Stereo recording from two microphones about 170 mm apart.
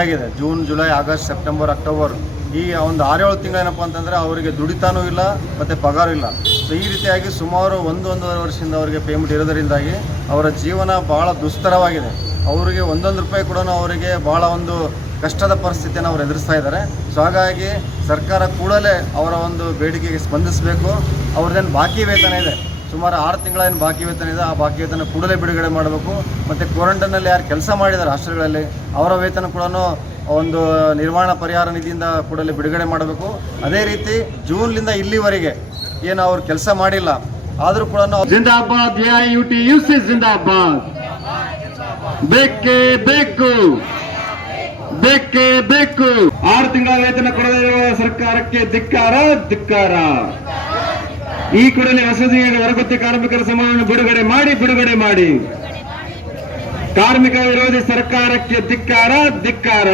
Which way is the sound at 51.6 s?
45° right (ahead or behind).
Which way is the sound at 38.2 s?
30° right (ahead or behind).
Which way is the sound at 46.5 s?
45° right (ahead or behind).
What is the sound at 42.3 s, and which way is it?
A man's voice, 30° right (ahead or behind).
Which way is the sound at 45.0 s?
30° right (ahead or behind).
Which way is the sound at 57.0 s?
40° right (ahead or behind).